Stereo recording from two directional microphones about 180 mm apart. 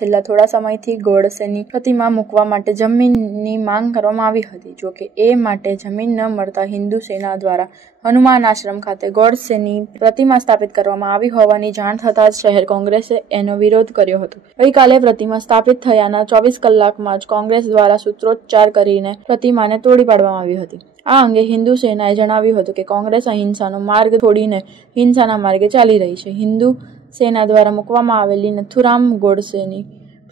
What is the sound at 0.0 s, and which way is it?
A woman's voice, 15° right (ahead or behind).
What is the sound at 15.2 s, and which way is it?
A woman's voice, 25° right (ahead or behind).